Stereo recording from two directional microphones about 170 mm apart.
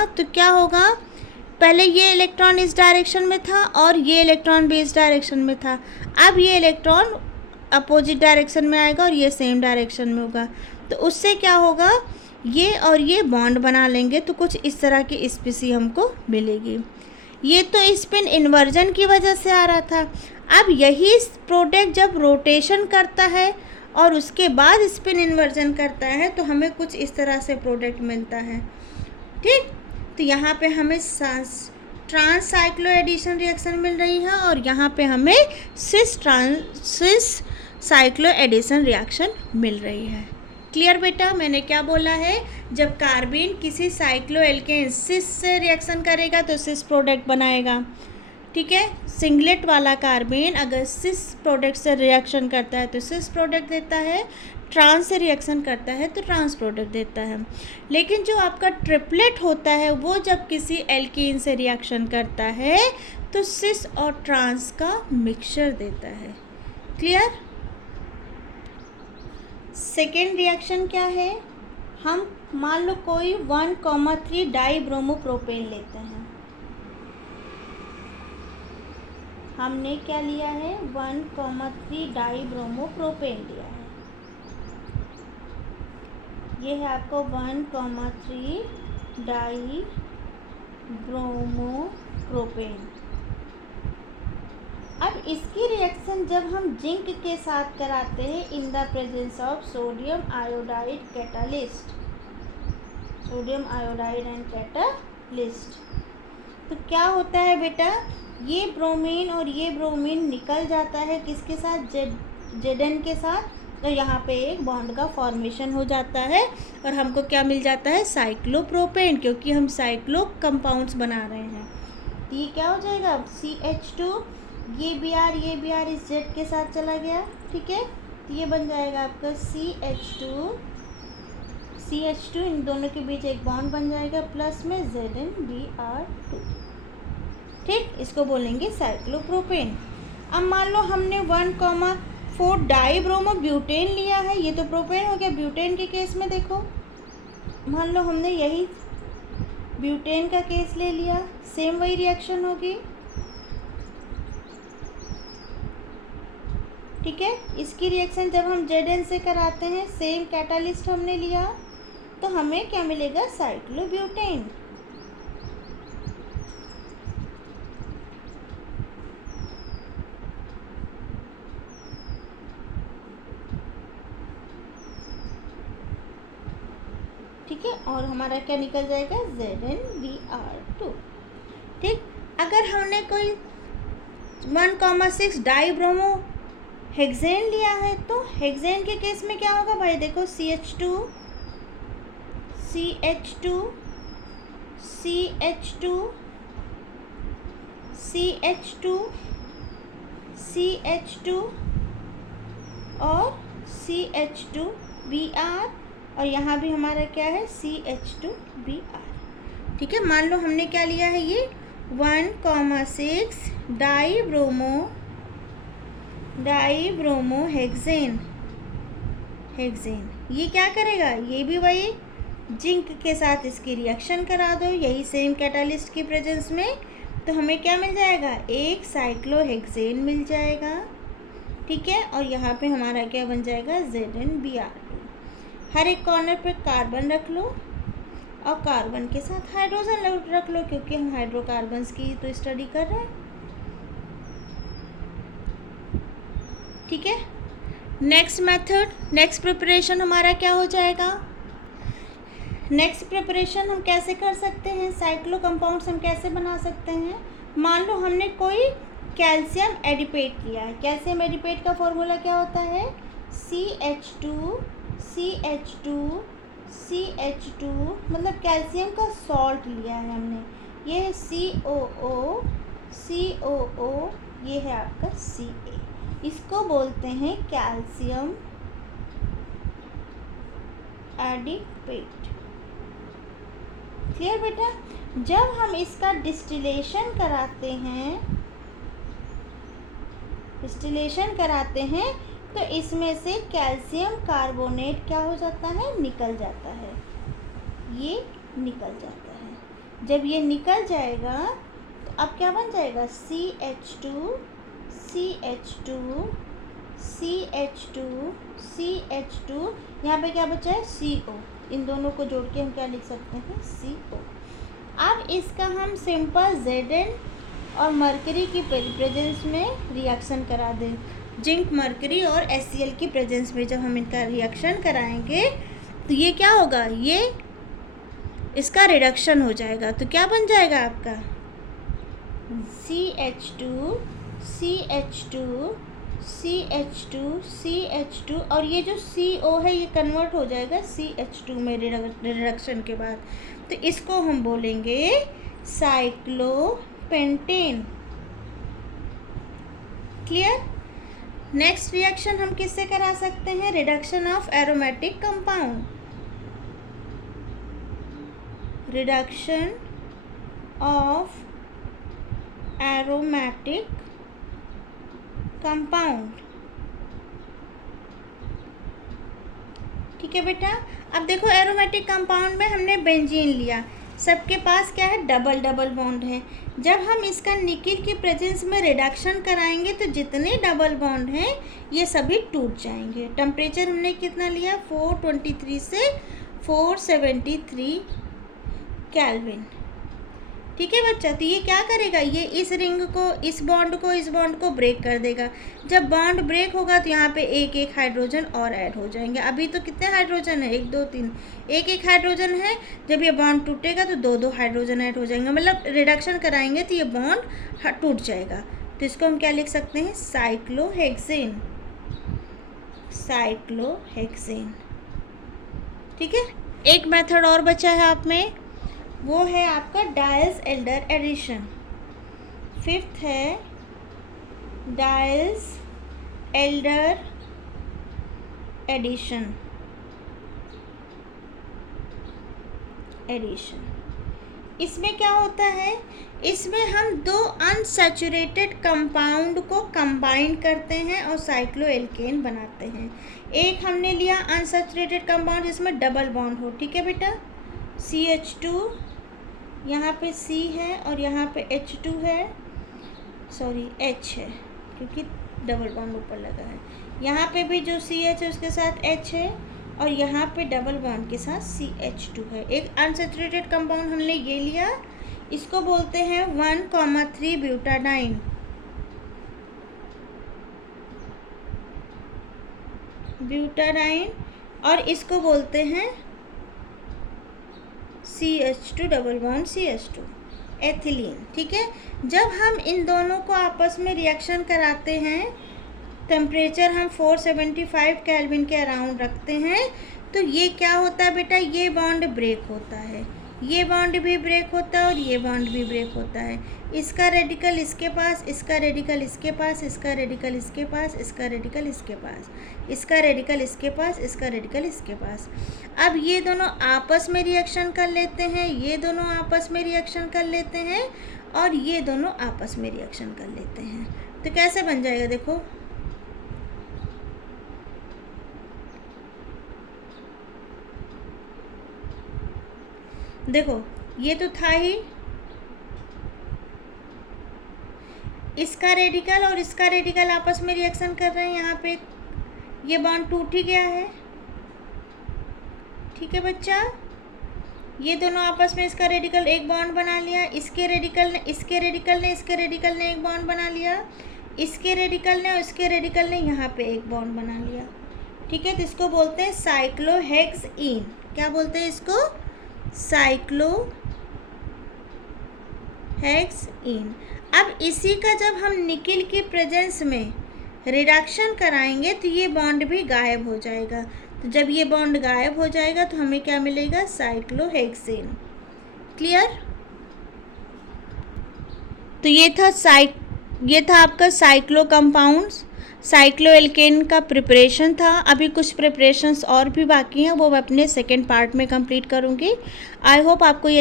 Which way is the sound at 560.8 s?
70° left (ahead or behind).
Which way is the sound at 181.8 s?
45° left (ahead or behind).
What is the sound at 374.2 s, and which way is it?
A woman's voice, 60° left (ahead or behind).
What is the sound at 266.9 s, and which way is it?
A woman's voice, 40° left (ahead or behind).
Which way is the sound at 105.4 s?
30° left (ahead or behind).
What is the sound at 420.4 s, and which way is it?
A woman's voice, 60° left (ahead or behind).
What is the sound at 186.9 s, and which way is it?
A woman's voice, 45° left (ahead or behind).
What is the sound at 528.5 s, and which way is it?
A woman's voice, 65° left (ahead or behind).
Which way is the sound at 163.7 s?
40° left (ahead or behind).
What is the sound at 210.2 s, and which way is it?
A woman's voice, 60° left (ahead or behind).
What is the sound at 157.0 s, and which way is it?
A woman's voice, 40° left (ahead or behind).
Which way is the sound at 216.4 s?
60° left (ahead or behind).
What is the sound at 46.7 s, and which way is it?
A woman's voice, 40° left (ahead or behind).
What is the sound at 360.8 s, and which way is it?
A woman's voice, 50° left (ahead or behind).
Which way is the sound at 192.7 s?
45° left (ahead or behind).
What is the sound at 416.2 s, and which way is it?
A woman's voice, 60° left (ahead or behind).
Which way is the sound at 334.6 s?
55° left (ahead or behind).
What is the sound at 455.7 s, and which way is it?
A woman's voice, 60° left (ahead or behind).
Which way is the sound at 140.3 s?
40° left (ahead or behind).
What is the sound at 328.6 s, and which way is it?
A woman's voice, 55° left (ahead or behind).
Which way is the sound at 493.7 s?
60° left (ahead or behind).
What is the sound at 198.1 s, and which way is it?
A woman's voice, 50° left (ahead or behind).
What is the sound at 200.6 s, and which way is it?
A woman's voice, 45° left (ahead or behind).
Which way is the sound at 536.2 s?
65° left (ahead or behind).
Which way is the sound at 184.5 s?
55° left (ahead or behind).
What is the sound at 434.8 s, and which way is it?
A woman's voice, 55° left (ahead or behind).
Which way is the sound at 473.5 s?
65° left (ahead or behind).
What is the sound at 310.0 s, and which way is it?
A woman's voice, 40° left (ahead or behind).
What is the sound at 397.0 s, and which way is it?
A woman's voice, 60° left (ahead or behind).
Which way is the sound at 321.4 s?
60° left (ahead or behind).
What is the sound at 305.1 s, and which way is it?
A woman's voice, 40° left (ahead or behind).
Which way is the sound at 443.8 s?
60° left (ahead or behind).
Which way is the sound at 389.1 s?
60° left (ahead or behind).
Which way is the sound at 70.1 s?
45° left (ahead or behind).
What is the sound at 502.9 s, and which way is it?
Speech, 60° left (ahead or behind).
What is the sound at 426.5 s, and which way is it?
A woman's voice, 55° left (ahead or behind).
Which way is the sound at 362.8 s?
55° left (ahead or behind).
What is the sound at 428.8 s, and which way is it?
A woman's voice, 60° left (ahead or behind).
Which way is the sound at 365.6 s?
55° left (ahead or behind).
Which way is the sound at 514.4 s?
60° left (ahead or behind).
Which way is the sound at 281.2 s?
40° left (ahead or behind).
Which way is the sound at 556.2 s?
70° left (ahead or behind).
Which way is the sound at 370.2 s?
55° left (ahead or behind).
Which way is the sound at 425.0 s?
60° left (ahead or behind).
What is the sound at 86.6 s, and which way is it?
A woman's voice, 30° left (ahead or behind).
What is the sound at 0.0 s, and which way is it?
Speech, 50° left (ahead or behind).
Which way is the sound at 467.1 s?
60° left (ahead or behind).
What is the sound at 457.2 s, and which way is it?
A woman's voice, 60° left (ahead or behind).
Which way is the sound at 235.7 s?
60° left (ahead or behind).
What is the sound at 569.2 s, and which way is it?
A woman's voice, 65° left (ahead or behind).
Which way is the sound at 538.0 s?
65° left (ahead or behind).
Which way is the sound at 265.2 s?
40° left (ahead or behind).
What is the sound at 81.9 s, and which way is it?
A woman's voice, 30° left (ahead or behind).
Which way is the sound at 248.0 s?
55° left (ahead or behind).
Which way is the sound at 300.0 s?
40° left (ahead or behind).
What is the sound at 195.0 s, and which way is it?
A woman's voice, 45° left (ahead or behind).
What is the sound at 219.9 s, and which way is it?
A woman's voice, 65° left (ahead or behind).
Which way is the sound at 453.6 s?
60° left (ahead or behind).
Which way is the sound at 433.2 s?
55° left (ahead or behind).